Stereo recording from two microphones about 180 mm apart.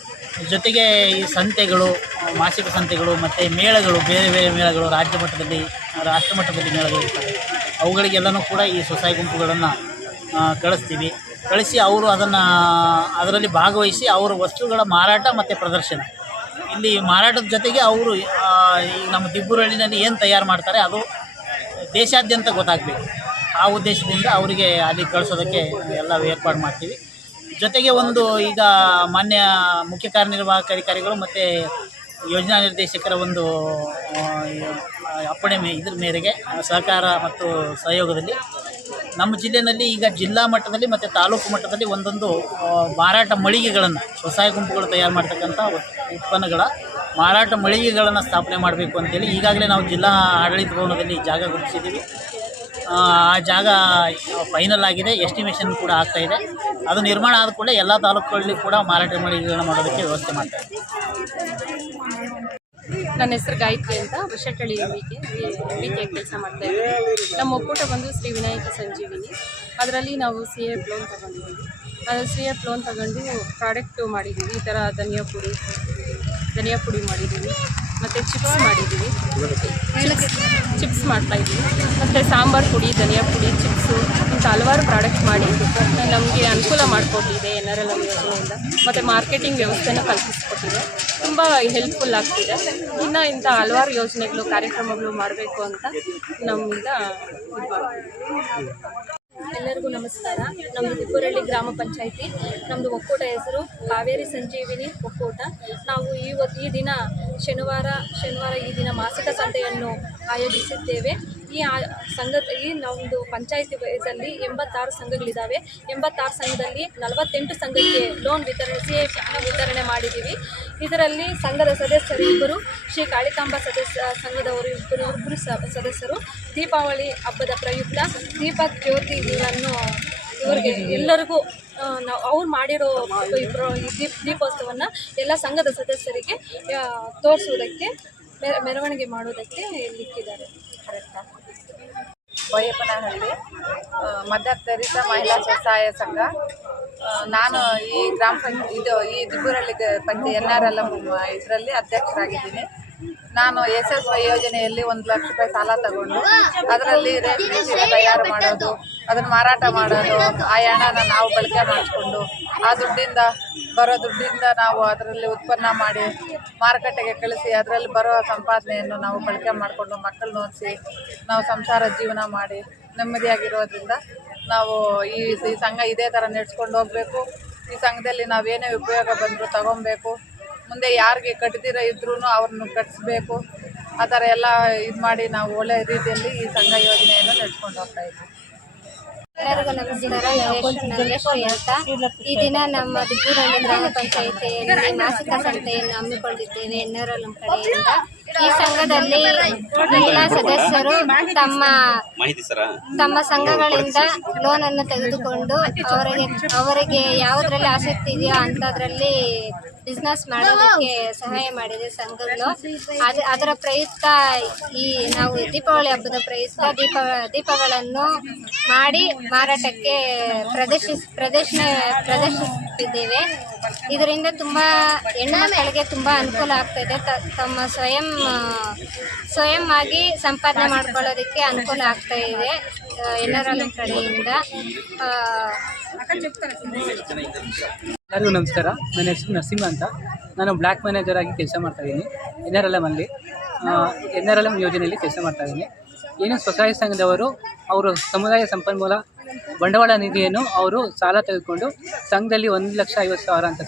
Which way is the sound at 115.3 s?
5° right (ahead or behind).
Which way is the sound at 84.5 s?
5° right (ahead or behind).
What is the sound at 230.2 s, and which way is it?
Speech, 5° right (ahead or behind).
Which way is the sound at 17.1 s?
Centre (ahead or behind).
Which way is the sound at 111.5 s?
5° right (ahead or behind).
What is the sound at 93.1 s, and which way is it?
Speech, 5° right (ahead or behind).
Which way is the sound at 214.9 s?
35° right (ahead or behind).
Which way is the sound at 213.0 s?
5° right (ahead or behind).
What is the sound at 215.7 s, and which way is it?
A child's voice, 5° right (ahead or behind).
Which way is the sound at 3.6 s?
Centre (ahead or behind).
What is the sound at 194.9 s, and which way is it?
Speech, 10° right (ahead or behind).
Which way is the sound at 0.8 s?
Centre (ahead or behind).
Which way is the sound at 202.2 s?
40° right (ahead or behind).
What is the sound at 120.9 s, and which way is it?
A man's voice, 5° right (ahead or behind).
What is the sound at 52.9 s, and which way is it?
Speech, centre (ahead or behind).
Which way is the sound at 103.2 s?
5° right (ahead or behind).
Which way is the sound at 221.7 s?
35° right (ahead or behind).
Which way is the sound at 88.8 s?
5° right (ahead or behind).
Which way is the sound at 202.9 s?
5° right (ahead or behind).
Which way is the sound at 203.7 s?
30° right (ahead or behind).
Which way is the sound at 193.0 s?
35° right (ahead or behind).